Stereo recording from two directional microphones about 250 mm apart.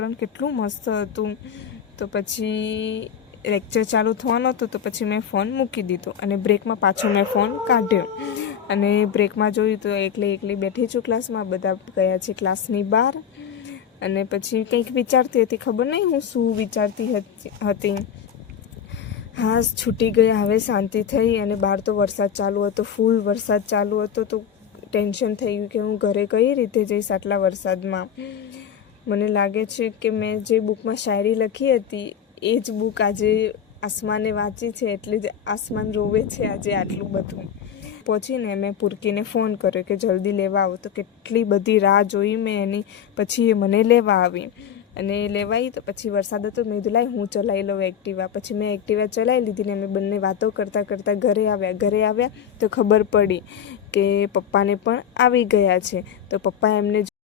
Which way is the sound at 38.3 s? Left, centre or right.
Left.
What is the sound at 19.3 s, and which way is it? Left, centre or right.
A woman's voice, left.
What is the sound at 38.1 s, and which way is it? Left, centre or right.
A woman's voice, left.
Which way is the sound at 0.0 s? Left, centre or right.
Left.